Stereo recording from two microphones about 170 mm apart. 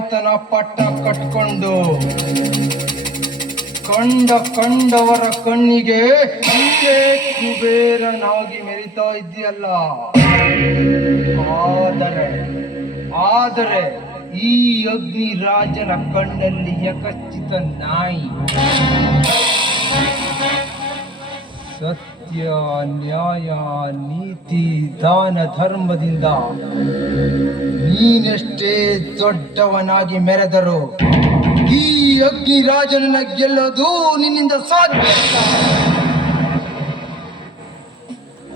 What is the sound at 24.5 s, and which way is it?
A man's voice, 30° right (ahead or behind).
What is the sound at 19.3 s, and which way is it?
Music, 30° right (ahead or behind).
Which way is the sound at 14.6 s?
20° right (ahead or behind).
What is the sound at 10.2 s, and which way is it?
Music, 20° right (ahead or behind).